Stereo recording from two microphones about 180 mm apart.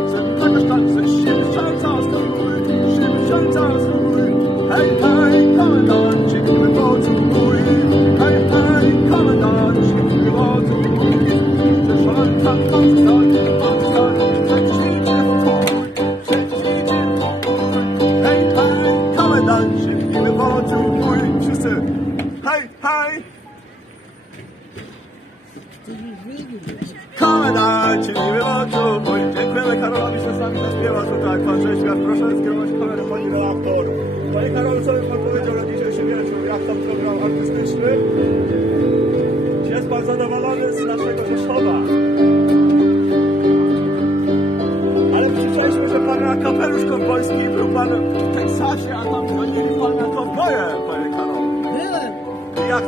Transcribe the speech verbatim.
Sind Taggestalten, sind Schatz aus der Ruhe, Schatz aus der Ruhe. Hey, hey, Kommandant, schick mir Wort zum Ruhe. Hey, hey, Kommandant, schick mir Wort zum Ruhe. Der Schalt hat Pakistan, Pakistan, setz dich in Ruhe, setz dich in Ruhe. Hey, hey, Kommandant, schick mir Wort zum Ruhe. Tschüss. Hey, hey. Kommandant, schick mir Wort zum Ruhe. Dziękujemy Karolowi, że z nami zaśpiewał tutaj. Pan Rzeźbiarz, proszę skierować kamerę pani redaktor. Panie Karol, co by pan powiedział na dzisiejszy wieczór? Jak tam program artystyczny? Czy jest pan zadowolony z naszego Rzeszowa? Ale słyszeliśmy, że pan miał kapelusz kowbojski i był pan w Teksasie, a tam gonili pana kowboje, panie Karol. Byłem.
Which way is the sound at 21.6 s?
20° left (ahead or behind).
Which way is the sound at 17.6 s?
30° left (ahead or behind).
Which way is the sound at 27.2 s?
15° left (ahead or behind).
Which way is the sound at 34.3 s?
30° right (ahead or behind).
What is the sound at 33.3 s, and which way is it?
Music, 45° right (ahead or behind).